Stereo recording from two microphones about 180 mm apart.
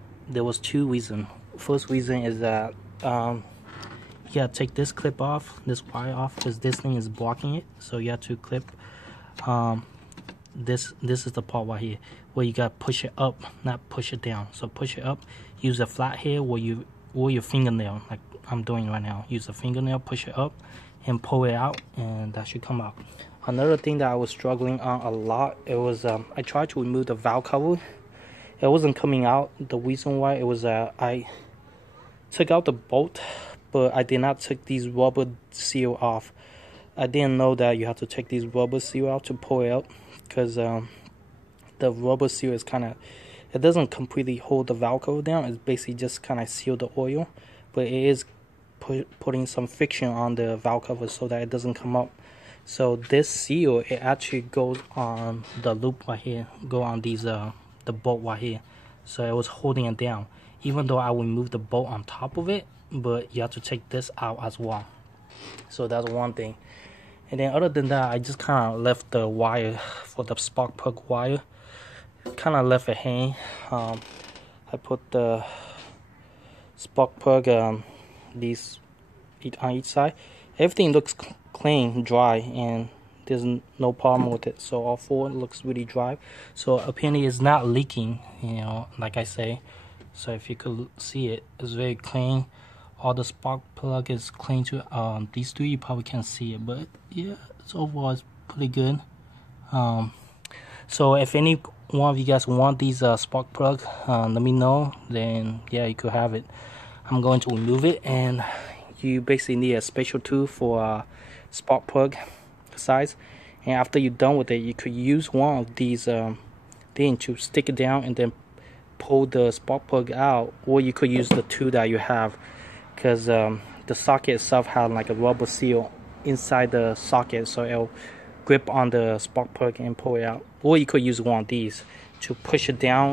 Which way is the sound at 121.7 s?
Centre (ahead or behind).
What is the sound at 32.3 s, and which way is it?
Speech, 5° right (ahead or behind).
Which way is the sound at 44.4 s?
Centre (ahead or behind).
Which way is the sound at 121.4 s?
10° left (ahead or behind).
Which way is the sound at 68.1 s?
10° left (ahead or behind).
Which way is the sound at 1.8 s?
10° right (ahead or behind).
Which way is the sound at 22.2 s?
25° left (ahead or behind).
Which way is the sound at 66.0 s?
15° right (ahead or behind).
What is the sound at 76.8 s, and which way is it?
Speech, centre (ahead or behind).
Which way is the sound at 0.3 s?
5° right (ahead or behind).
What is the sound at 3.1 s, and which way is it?
Speech, 5° left (ahead or behind).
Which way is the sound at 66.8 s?
5° right (ahead or behind).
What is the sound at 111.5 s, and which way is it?
Speech, centre (ahead or behind).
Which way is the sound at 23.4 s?
15° left (ahead or behind).